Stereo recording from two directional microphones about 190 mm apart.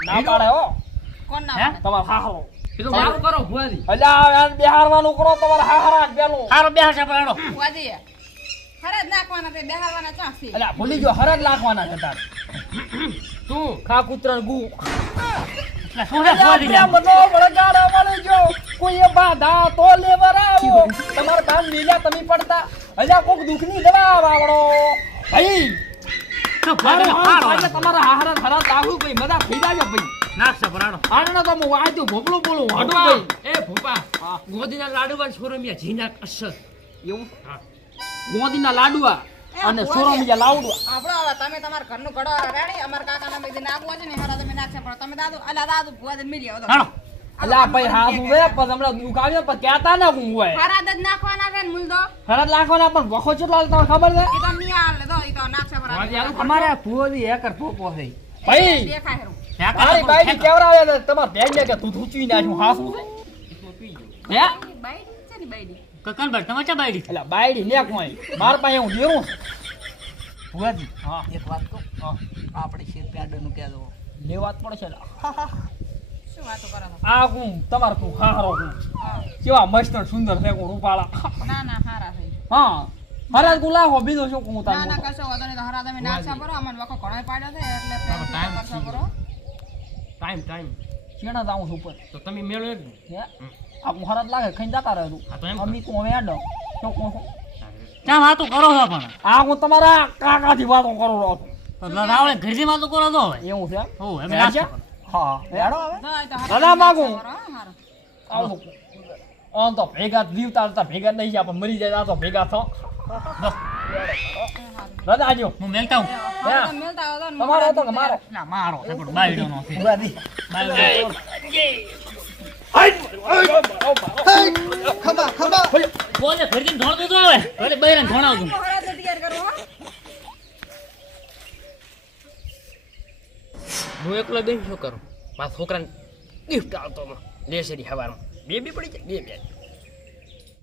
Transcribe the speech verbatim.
ના પાડે હો કોણ ના પાડે તમાર હાહરો એ તો મારું કરો ભુવાજી અલ્યા યાર બેહારવાનું કરો તમાર હાહરા બેલો હારો બેહાર છે પરાડો ભુવાજી હરદ નાખવાના તે બેહારવાના ચાંસી અલ્યા ભૂલી જો હરદ નાખવાના કટાર તું ખા કૂતરા ગુ શું છે ભુવાજી મનો બળગાડા વાળી જો કોઈ બાધા તો લેવર આવો તમાર કામ લીલા તમે પડતા અલ્યા કોક દુખની દવા આવડો ભાઈ તો ભારે હારો એટલે તમારા હાહરા હરદ આહુ ભાઈ મજા ફીડા જો ભાઈ નાખશે ભરાડો આનો તો હું આજો ભોપળો બોલું વાડો ભાઈ એ ભોપા ગોદીના લાડુવા છોરમિયા ઝીના અસર એવું હા ગોદીના લાડુવા અને છોરમિયા લાવડું આપણો હવે તમે તમાર ઘરનું ઘડો રેડી અમાર કાકાના મેદી નાગવા છે ને હરા તમે નાખશે પણ તમે દાદુ અલા દાદુ ભુવા મિલી આવો તો અલા ભાઈ હા હું વે પણ હમણાં દુકાવ્યો પણ કહેતા ના હું હોય હરાદ જ નાખવાના છે ને મુલદો હરાદ નાખવાના પણ વખો ચેટલો તમને ખબર છે એ તો ની આલે દો ઈ તો નાખશે ભરા અમારે ભુવાજી એકર પોપો છે ભાઈ દેખાય હેરું તારી બાઈ કેવરાવે છે તમાર ભેંને કે તું ધૂચી નાખ્યું હાસું છે હે બાઈ છે ની બાઈ કકન બળ તમાર ચા બાઈડી એટલે બાઈડી ને કોઈ માર પાસે હું દેરું ભુવાજી હા એક વાત કહો હા આપણે શેર પેડનું કે દો લેવાત પડશે શું વાતો કરો આ હું તમાર તું હારો હું કેવા મસ્ત સુંદર છે કો રૂપાળા ના ના હારા છે હા હરાદ ગુલા હો બીજો શું કહું તાર ના ના કશો વાતો નહીં હરાદ અમે નાખા કરો અમને વખો ઘણો પાડ્યો છે એટલે ટાઈમ કરશો કરો ટાઈમ ટાઈમ ચેણા જાઉં છું ઉપર તો તમે મેળો એક હે આ હરાદ લાગે ખાઈ જતા રહેલું અમી કો વેડો તો કો ચા વાતો કરો છો પણ આ હું તમારા કાકાથી વાતો કરો રહો તો રાવળે ઘરથી વાતો કરો તો એવું છે હો એમ નાખે હા વેડો હવે દાદા માંગુ આવો ઓન તો ભેગા જીવતા હતા ભેગા નહીં આપણે મરી જાય તો ભેગા થો દાદા આજો હું મેલતા હું મેલતા આવો તમારો તો કે મારો ના મારો છે પણ બાયડો નો છે ઉડાદી બાયડો હાઈ ખબા ખબા બોલે ઘરથી ધોળ દો આવે એટલે બૈરાને ધોણાવજો હરાદ તૈયાર કરો હું એકલો બેન શું કરું મારા છોકરાને ગિફ્ટ આવતો લેસેડી હવારમાં બે બે પડી જાય બે બે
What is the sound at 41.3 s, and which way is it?
A woman's voice, 5° left (ahead or behind).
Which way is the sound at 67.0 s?
15° left (ahead or behind).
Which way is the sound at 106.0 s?
10° left (ahead or behind).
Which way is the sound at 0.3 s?
15° left (ahead or behind).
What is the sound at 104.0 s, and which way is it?
A man's voice, centre (ahead or behind).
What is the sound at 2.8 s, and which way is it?
A man's voice, 10° right (ahead or behind).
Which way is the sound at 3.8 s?
20° left (ahead or behind).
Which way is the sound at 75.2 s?
Centre (ahead or behind).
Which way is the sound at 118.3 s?
Centre (ahead or behind).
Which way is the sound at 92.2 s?
10° right (ahead or behind).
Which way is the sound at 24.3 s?
25° left (ahead or behind).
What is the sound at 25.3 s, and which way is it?
Oink, 20° left (ahead or behind).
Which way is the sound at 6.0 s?
10° left (ahead or behind).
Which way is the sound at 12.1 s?
Centre (ahead or behind).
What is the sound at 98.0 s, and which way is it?
A man's voice, centre (ahead or behind).